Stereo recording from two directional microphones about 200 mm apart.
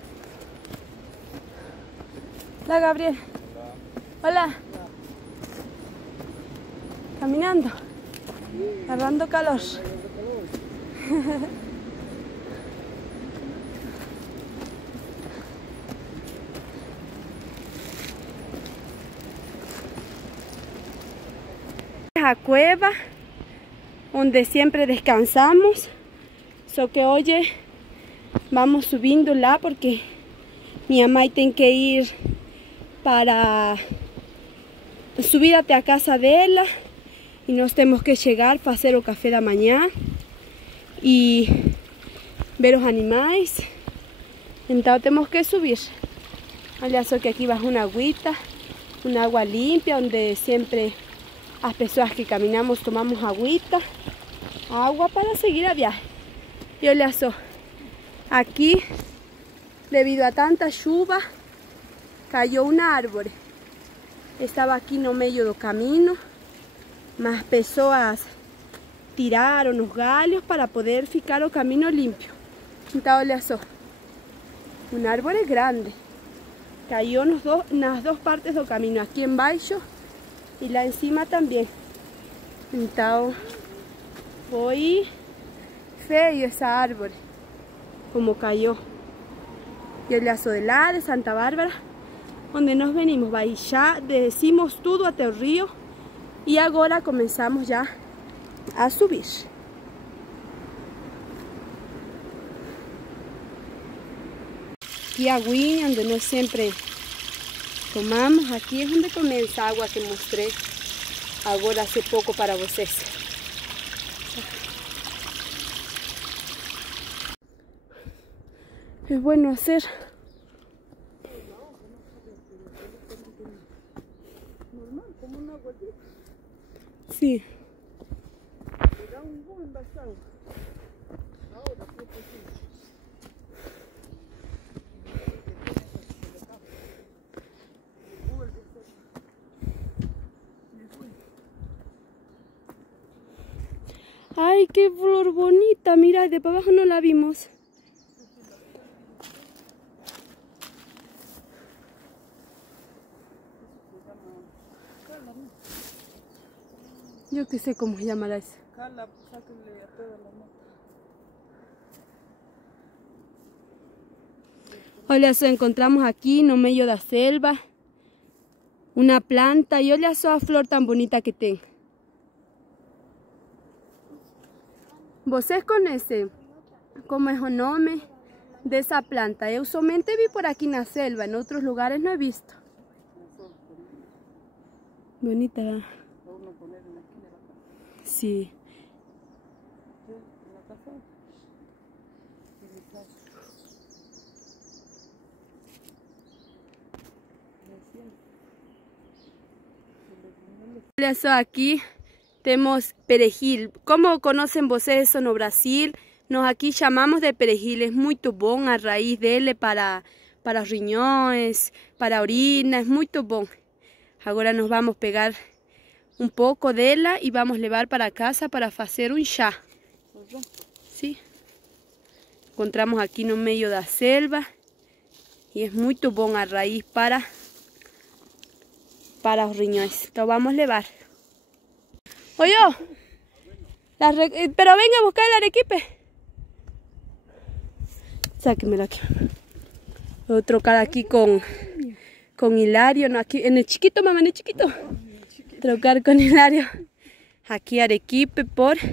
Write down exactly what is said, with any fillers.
Hola, Gabriel. Hola. Hola. Caminando. Agarrando calor. La cueva donde siempre descansamos, so que hoy vamos subiendo lá porque mi mamá tiene que ir para subir até a casa dela e nós temos que chegar, fazer o café da manhã e ver os animais, então temos que subir. Olha só que aqui vai uma agüita, uma água limpa, onde sempre as pessoas que caminhamos tomamos agüita, água para seguir a viagem. E olha só, aqui, devido a tanta chuva, cayó una árvore. Estaba aquí no medio do caminho, mas pessoas tiraram os galhos para poder ficar o caminho limpo. Então olha só, uma árvore grande, cayó nos do, nas duas partes do caminho, aqui embaixo e lá em cima também. Então foi feio essa árvore, como cayó. E olha só, de lá de Santa Bárbara, onde nós venimos, vai já descimos tudo até o rio e agora começamos já a subir. Aqui a aguinha onde nós sempre tomamos, aqui é onde começa a água que mostrei agora há pouco para vocês. É bueno hacer sí. Ay, qué flor bonita, mira, de para abajo no la vimos. Yo que sé cómo se llama la esa. Cala, sáquenle a toda la mata. Olha só, encontramos aqui no meio da selva uma planta e olha só a flor tão bonita que tem. Vocês conhecem como é o nome dessa planta? Eu somente vi por aqui na selva, em outros lugares não he visto. Bonita, ¿verdad? Sí. Olha só, aqui temos perejil. Como conhecem vocês isso no Brasil? Nós aqui chamamos de perejil. É muito bom a raiz dele para, para os riñões, para a orina. É muito bom. Agora nós vamos pegar um pouco dela e vamos levar para casa para fazer um chá. Sim. Encontramos aqui no meio da selva e é muito bom a raiz para, para os riñões. Então vamos levar. Oye, la re... pero venga a buscar el arequipe. Sáquemelo aquí. Voy a trocar aquí con, con Hilario. No, aquí, en el chiquito, mamá, en el chiquito. Trocar con Hilario. Aquí arequipe por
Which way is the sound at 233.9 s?
15° left (ahead or behind).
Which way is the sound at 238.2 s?
30° left (ahead or behind).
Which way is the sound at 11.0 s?
10° right (ahead or behind).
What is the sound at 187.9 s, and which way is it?
Speech, 45° left (ahead or behind).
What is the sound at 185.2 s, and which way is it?
Speech, 40° left (ahead or behind).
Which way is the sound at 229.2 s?
10° left (ahead or behind).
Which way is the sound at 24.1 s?
10° left (ahead or behind).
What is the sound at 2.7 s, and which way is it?
Speech, 5° right (ahead or behind).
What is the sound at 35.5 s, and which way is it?
Speech, 35° left (ahead or behind).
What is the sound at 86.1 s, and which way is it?
A woman's voice, 10° left (ahead or behind).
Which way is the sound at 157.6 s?
Centre (ahead or behind).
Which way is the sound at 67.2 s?
20° left (ahead or behind).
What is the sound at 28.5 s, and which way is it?
Speech, 20° left (ahead or behind).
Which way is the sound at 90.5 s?
15° left (ahead or behind).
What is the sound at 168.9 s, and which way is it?
Speech, 45° left (ahead or behind).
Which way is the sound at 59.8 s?
15° left (ahead or behind).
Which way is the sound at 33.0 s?
35° left (ahead or behind).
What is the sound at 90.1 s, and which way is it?
A woman's voice, 15° left (ahead or behind).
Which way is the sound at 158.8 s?
20° left (ahead or behind).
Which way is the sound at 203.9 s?
10° left (ahead or behind).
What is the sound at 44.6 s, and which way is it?
Speech, 25° left (ahead or behind).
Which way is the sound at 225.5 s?
10° left (ahead or behind).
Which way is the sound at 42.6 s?
45° left (ahead or behind).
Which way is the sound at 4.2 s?
5° right (ahead or behind).